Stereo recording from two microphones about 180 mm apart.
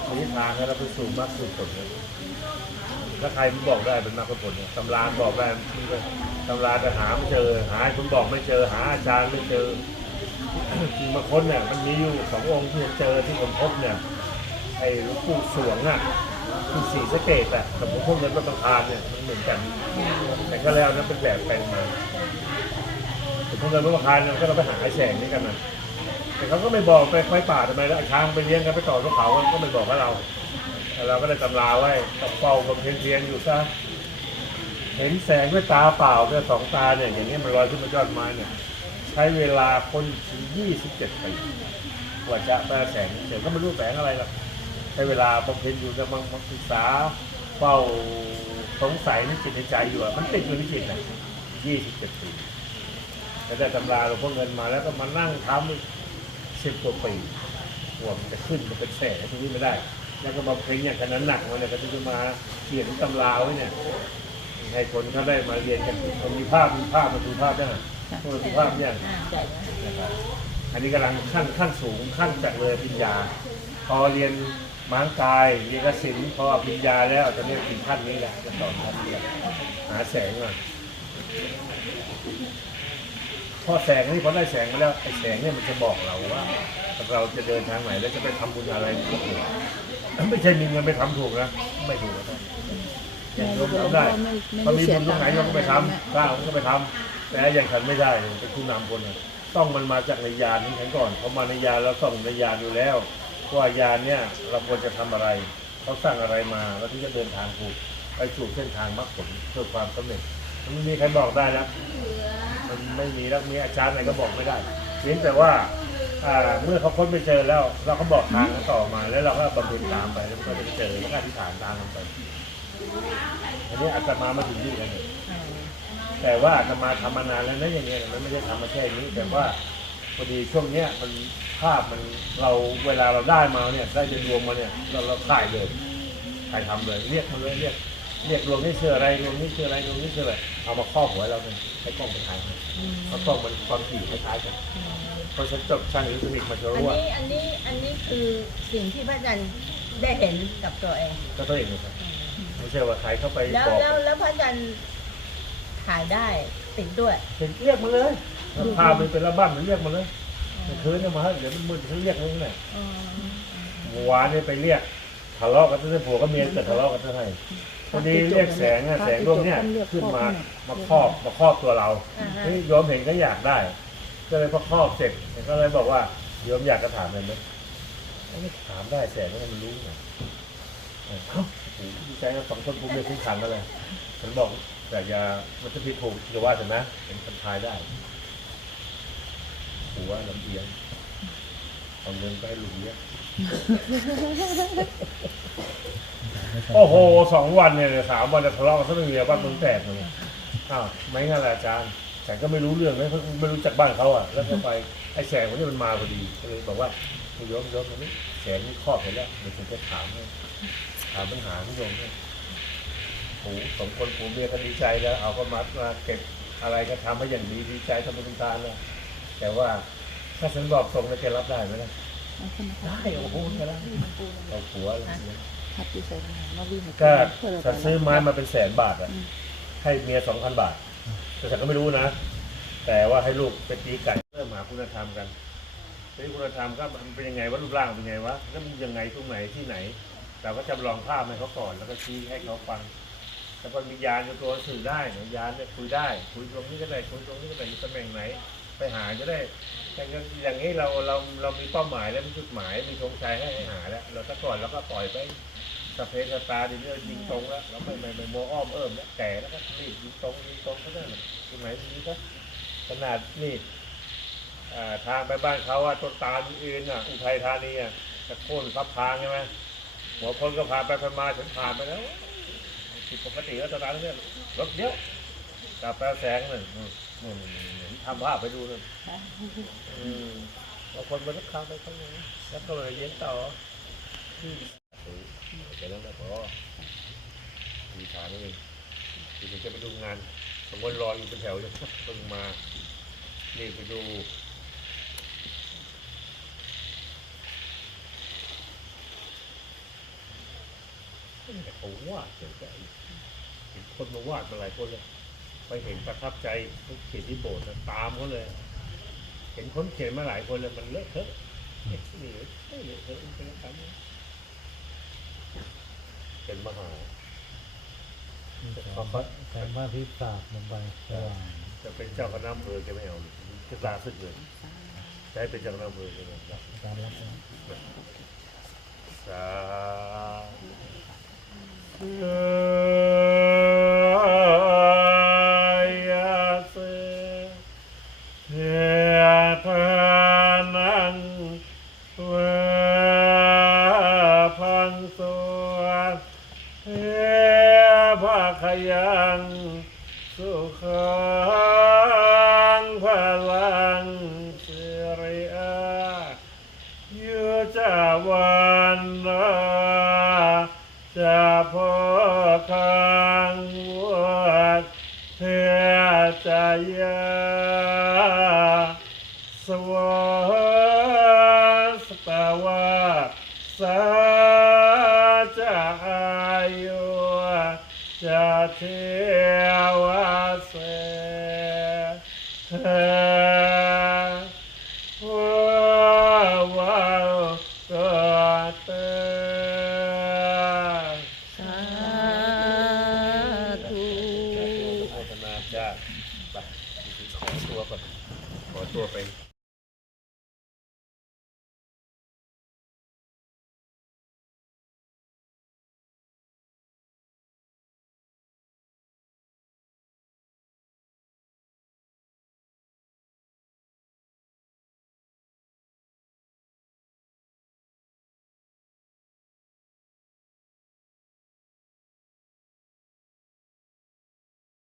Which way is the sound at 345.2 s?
10° right (ahead or behind).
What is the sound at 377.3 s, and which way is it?
Mantra, 10° right (ahead or behind).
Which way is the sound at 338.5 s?
15° right (ahead or behind).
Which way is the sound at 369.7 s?
15° right (ahead or behind).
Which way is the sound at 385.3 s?
10° right (ahead or behind).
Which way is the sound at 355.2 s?
10° right (ahead or behind).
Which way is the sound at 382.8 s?
15° right (ahead or behind).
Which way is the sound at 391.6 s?
90° left.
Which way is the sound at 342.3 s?
15° right (ahead or behind).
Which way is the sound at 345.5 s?
15° right (ahead or behind).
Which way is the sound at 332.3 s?
15° right (ahead or behind).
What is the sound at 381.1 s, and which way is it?
Music, 10° right (ahead or behind).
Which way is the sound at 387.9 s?
15° right (ahead or behind).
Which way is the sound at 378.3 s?
10° right (ahead or behind).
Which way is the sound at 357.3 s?
10° right (ahead or behind).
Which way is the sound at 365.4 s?
10° right (ahead or behind).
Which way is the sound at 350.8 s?
15° right (ahead or behind).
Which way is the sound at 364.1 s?
15° right (ahead or behind).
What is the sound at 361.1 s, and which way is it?
Music, 10° right (ahead or behind).